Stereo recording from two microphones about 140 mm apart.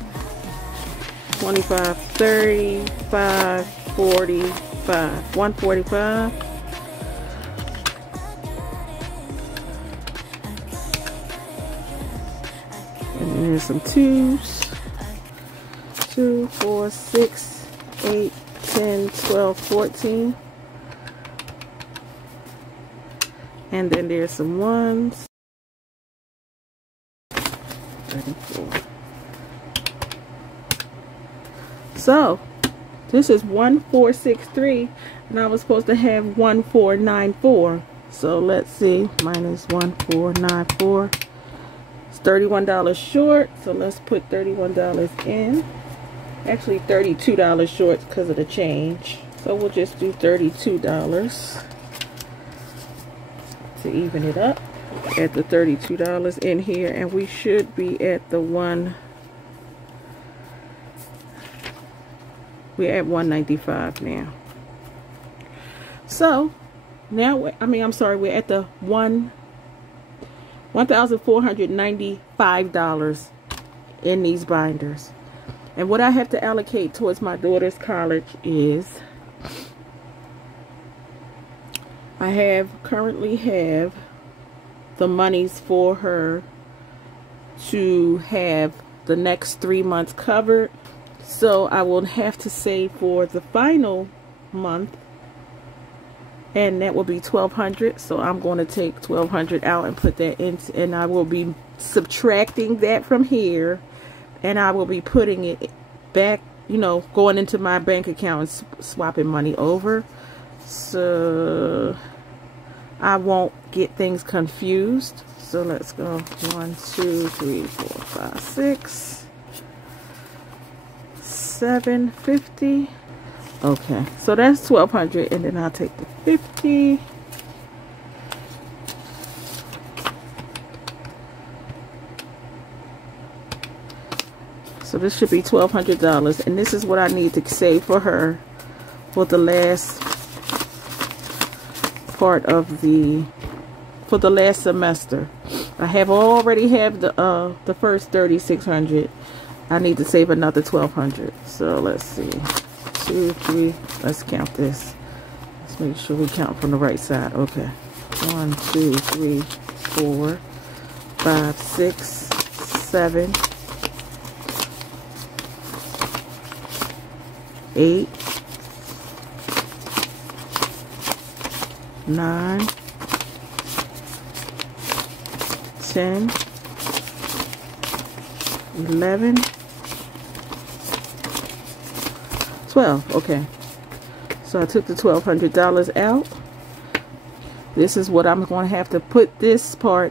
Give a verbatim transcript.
twenty-five, thirty-five, forty-five, one forty-five, and there's some twos, two, four, six, eight, ten, twelve, fourteen, and then there's some ones, thirty-four. So this is one four six three, and I was supposed to have one four nine four. So let's see, minus one four nine four. It's thirty-one dollars short, so let's put thirty-one dollars in. Actually thirty-two dollars short because of the change. So we'll just do thirty-two dollars to even it up. Add the thirty-two dollars in here, and we should be at the one. We're at one ninety-five now. So now we're, I mean I'm sorry we're at the one one thousand four hundred ninety-five dollars in these binders, and what I have to allocate towards my daughter's college is I have currently have the monies for her to have the next three months covered. So I will have to save for the final month, and that will be twelve hundred dollars. So I'm going to take twelve hundred dollars out and put that in, and I will be subtracting that from here, and I will be putting it back, you know, going into my bank account and swapping money over, so I won't get things confused. So let's go one, two, three, four, five, six. seven fifty. Okay, so that's twelve hundred, and then I'll take the fifty, so this should be twelve hundred dollars, and this is what I need to save for her for the last part of the for the last semester. I have already have the uh the first thirty-six hundred. I need to save another twelve hundred. So let's see, two, three. Let's count this. Let's make sure we count from the right side. Okay, one, two, three, four, five, six, seven, eight, nine, ten, eleven, twelve. Okay, so I took the twelve hundred dollars out. This is what I'm going to have to put this part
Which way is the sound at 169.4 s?
20° right (ahead or behind).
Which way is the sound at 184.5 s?
30° right (ahead or behind).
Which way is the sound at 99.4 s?
15° right (ahead or behind).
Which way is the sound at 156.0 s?
30° right (ahead or behind).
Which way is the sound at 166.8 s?
20° right (ahead or behind).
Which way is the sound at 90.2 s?
45° right (ahead or behind).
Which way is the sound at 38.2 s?
35° right (ahead or behind).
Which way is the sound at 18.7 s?
20° right (ahead or behind).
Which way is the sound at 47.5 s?
65° right (ahead or behind).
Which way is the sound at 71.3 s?
55° right (ahead or behind).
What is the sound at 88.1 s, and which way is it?
Speech, 25° right (ahead or behind).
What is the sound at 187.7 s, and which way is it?
Speech, 25° right (ahead or behind).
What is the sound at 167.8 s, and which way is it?
Speech, 20° right (ahead or behind).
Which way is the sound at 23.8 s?
Centre (ahead or behind).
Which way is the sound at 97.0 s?
25° right (ahead or behind).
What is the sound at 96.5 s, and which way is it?
Speech, 50° right (ahead or behind).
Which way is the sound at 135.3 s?
25° right (ahead or behind).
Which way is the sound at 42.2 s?
25° right (ahead or behind).